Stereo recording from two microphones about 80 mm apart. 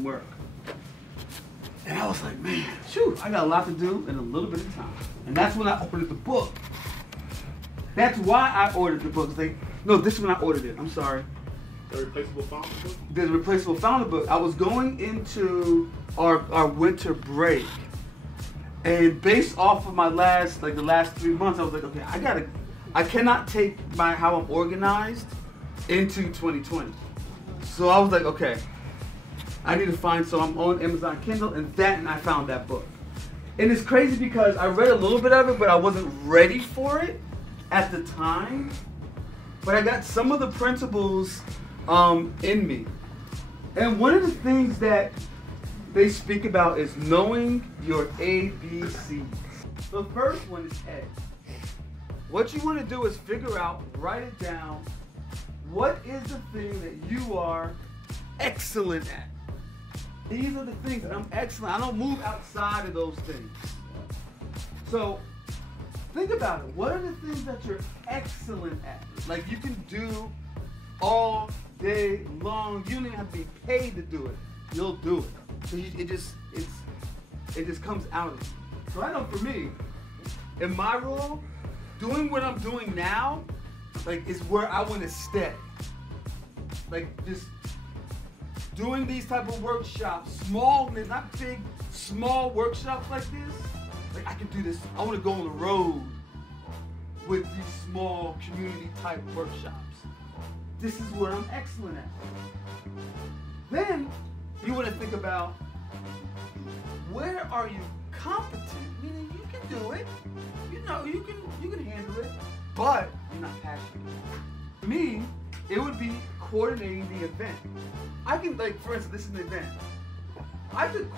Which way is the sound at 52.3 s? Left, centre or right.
Centre.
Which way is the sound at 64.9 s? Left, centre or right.
Centre.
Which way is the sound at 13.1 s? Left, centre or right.
Centre.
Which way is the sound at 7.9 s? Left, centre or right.
Centre.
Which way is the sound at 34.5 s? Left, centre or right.
Right.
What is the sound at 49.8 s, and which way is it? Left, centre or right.
A man's voice, centre.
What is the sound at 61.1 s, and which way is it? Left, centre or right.
Speech, centre.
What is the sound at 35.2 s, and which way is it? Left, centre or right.
A man's voice, centre.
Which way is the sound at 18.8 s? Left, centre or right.
Centre.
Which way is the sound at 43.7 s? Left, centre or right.
Centre.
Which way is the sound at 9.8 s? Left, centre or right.
Centre.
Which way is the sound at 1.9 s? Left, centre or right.
Centre.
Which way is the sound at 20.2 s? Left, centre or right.
Centre.